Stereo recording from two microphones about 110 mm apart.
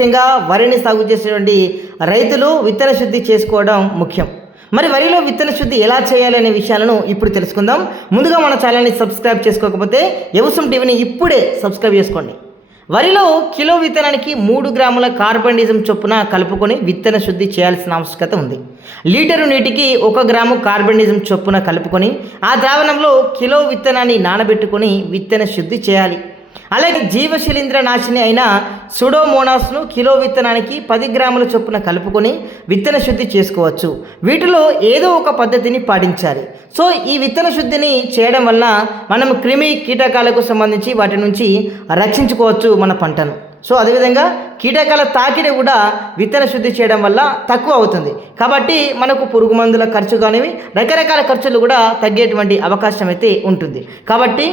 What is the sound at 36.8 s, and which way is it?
A woman's voice, 20° right (ahead or behind).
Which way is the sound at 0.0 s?
30° right (ahead or behind).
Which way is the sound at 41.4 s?
30° right (ahead or behind).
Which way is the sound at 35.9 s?
25° right (ahead or behind).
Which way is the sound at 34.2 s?
15° right (ahead or behind).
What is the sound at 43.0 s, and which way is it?
A woman's voice, 35° right (ahead or behind).